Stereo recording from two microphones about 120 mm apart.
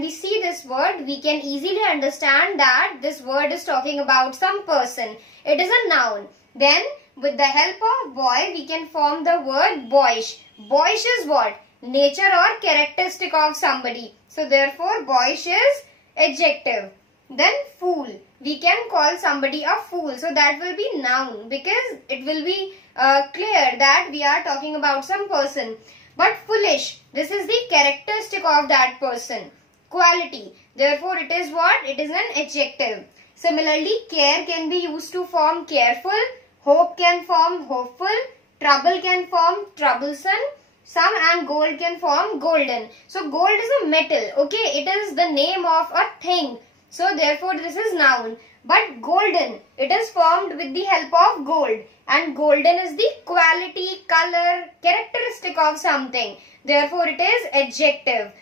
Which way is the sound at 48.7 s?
25° left (ahead or behind).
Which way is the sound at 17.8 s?
30° left (ahead or behind).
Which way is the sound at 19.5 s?
25° left (ahead or behind).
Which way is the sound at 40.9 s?
20° left (ahead or behind).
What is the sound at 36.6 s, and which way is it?
A woman's voice, 15° left (ahead or behind).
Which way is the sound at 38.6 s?
20° left (ahead or behind).